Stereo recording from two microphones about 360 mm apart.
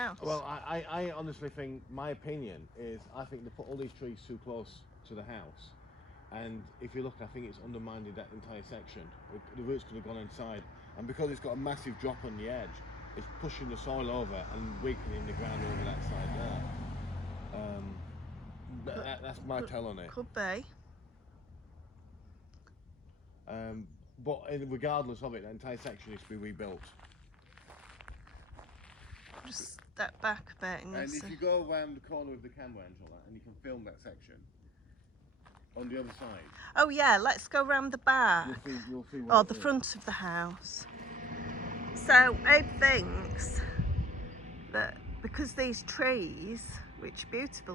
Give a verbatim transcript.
else. Well, I, I, I honestly think, my opinion is, I think they put all these trees too close to the house. And if you look, I think it's undermined that entire section. The roots could have gone inside. And because it's got a massive drop on the edge, it's pushing the soil over and weakening the ground over that side there. Um, but that, that's my could, tell on it. Could be. Um, but regardless of it, the entire section needs to be rebuilt. Just step back a bit. And, and if you go around the corner of the camera, Angela, and you can film that section on the other side. Oh yeah, let's go around the back. You'll see, you'll see what or the is. front of the house. So Abe thinks that because these trees, which are beautiful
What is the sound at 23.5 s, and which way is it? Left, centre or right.
Speech, centre.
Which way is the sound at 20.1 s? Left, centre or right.
Centre.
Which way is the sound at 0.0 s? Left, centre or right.
Centre.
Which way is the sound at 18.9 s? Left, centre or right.
Centre.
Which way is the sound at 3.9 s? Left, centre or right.
Centre.